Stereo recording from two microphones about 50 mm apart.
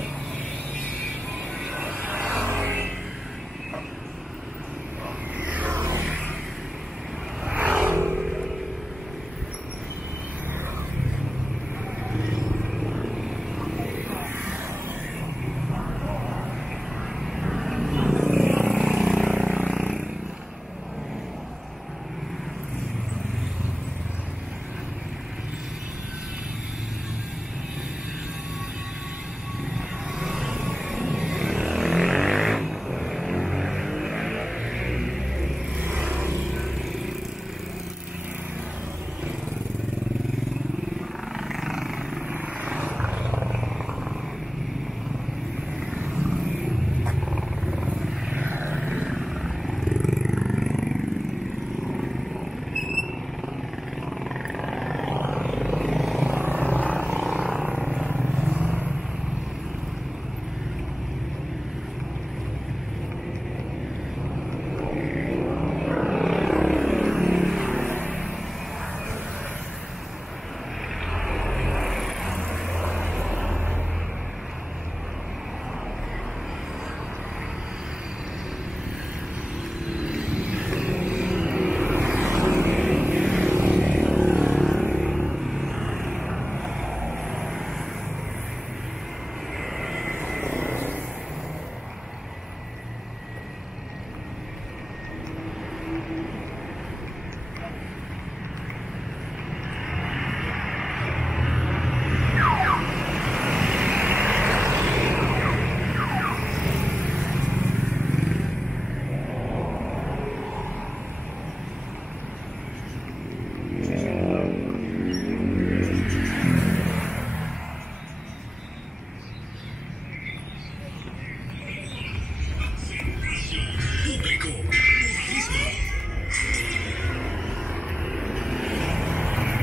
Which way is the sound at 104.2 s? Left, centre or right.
Centre.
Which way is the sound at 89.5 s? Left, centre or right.
Centre.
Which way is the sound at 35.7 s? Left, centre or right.
Centre.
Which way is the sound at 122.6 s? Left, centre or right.
Centre.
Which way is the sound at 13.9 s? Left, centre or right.
Right.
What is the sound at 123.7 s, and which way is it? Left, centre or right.
Music, centre.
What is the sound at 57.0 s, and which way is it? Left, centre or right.
Vehicle, centre.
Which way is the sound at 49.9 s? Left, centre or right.
Centre.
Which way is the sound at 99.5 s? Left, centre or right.
Centre.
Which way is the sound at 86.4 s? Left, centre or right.
Centre.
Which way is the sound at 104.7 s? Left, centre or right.
Right.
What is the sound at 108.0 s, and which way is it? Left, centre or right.
Vehicle, centre.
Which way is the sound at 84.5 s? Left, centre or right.
Centre.